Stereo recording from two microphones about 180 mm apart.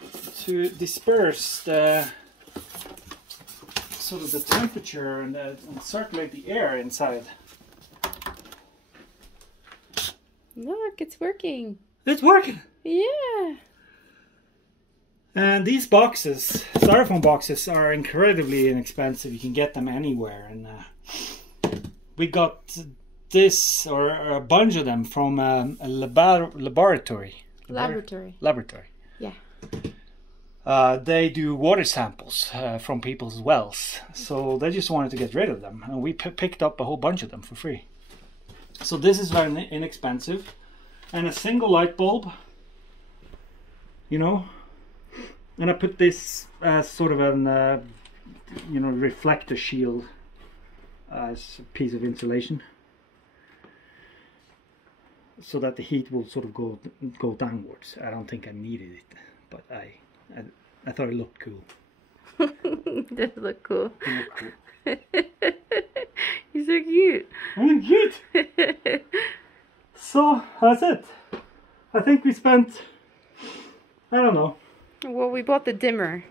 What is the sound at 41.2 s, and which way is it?
Speech, 45° left (ahead or behind).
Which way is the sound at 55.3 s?
90° left.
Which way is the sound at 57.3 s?
90° left.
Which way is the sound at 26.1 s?
25° left (ahead or behind).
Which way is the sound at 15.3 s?
70° left (ahead or behind).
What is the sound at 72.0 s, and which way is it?
Speech, 75° left (ahead or behind).